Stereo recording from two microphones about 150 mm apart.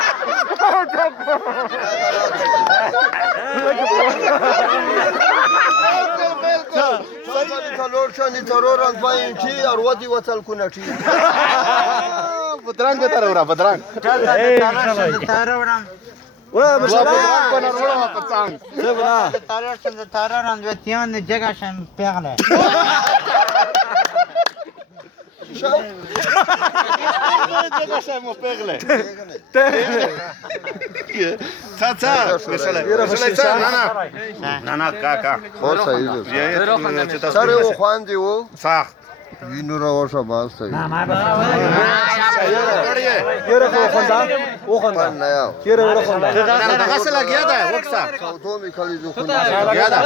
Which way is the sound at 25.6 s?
25° left (ahead or behind).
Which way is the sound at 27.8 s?
65° right (ahead or behind).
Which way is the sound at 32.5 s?
30° right (ahead or behind).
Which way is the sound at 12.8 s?
55° right (ahead or behind).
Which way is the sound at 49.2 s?
50° right (ahead or behind).